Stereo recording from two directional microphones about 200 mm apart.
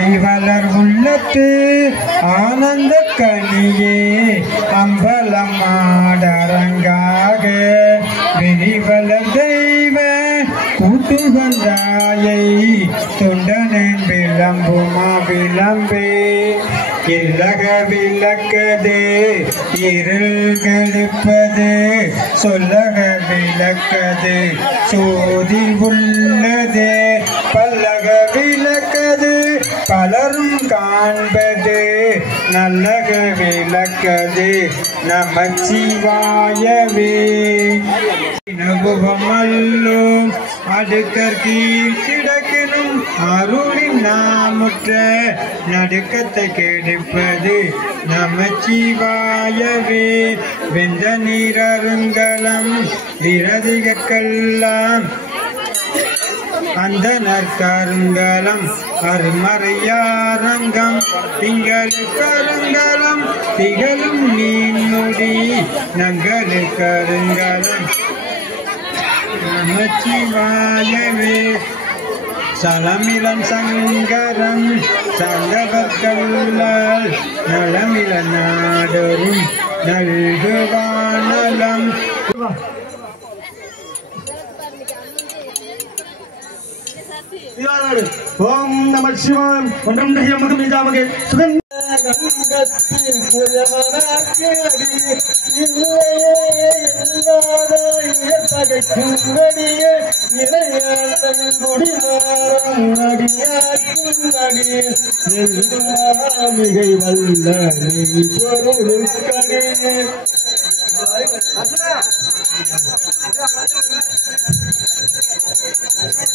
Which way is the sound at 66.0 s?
45° right (ahead or behind).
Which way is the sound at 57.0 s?
40° right (ahead or behind).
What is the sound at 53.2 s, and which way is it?
Music, 40° right (ahead or behind).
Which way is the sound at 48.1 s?
50° right (ahead or behind).